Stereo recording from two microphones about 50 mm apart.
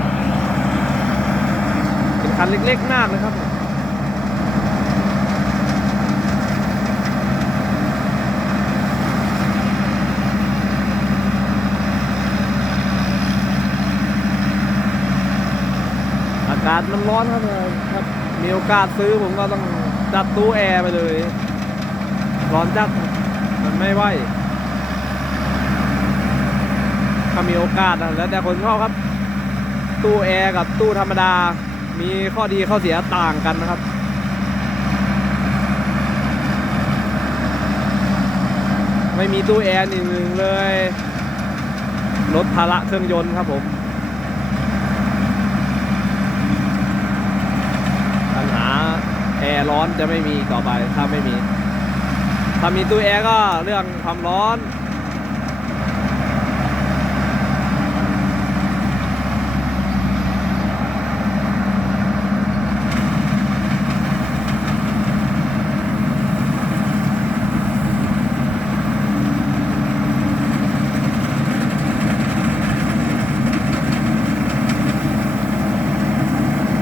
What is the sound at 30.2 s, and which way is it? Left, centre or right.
Speech, left.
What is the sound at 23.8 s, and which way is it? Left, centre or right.
Speech, left.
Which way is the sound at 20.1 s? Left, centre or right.
Left.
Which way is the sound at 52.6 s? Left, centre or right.
Left.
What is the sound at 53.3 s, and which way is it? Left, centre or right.
Speech, centre.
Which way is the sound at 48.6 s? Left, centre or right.
Left.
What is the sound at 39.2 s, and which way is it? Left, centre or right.
Speech, left.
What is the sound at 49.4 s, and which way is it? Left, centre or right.
Speech, left.